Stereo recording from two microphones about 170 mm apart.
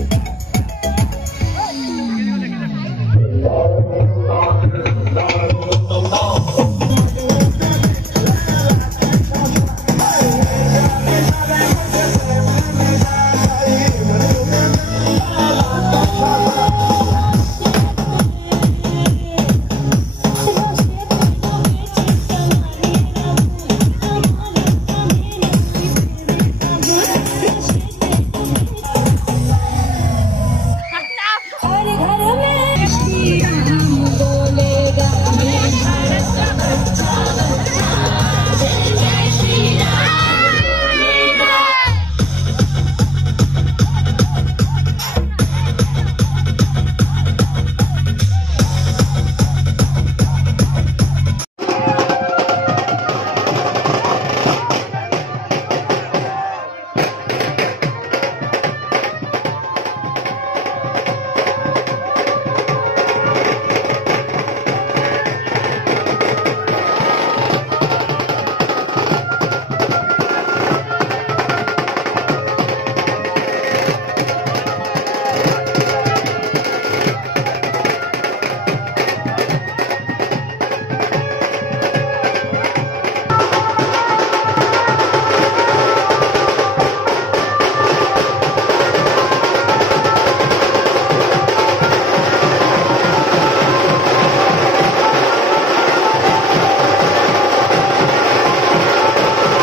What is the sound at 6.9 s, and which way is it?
Music, 35° right (ahead or behind).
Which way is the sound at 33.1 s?
55° right (ahead or behind).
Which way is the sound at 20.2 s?
25° right (ahead or behind).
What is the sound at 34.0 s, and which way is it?
Music, 30° right (ahead or behind).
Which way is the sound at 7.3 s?
55° right (ahead or behind).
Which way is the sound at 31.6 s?
45° right (ahead or behind).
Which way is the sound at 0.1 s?
65° left (ahead or behind).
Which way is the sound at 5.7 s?
20° left (ahead or behind).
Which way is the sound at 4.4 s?
70° left (ahead or behind).